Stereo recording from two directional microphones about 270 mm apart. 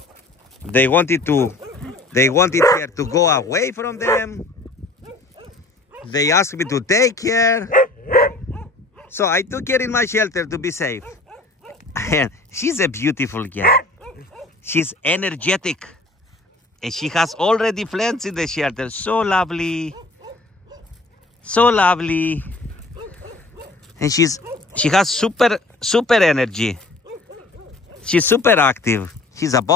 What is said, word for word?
They wanted to, they wanted her to go away from them. They asked me to take her. So I took her in my shelter to be safe. And she's a beautiful girl. She's energetic. And she has already friends in the shelter. So lovely. So lovely. And she's she has super super energy. She's super active. She's a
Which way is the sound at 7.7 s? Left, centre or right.
Left.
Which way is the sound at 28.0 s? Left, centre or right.
Centre.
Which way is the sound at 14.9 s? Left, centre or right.
Centre.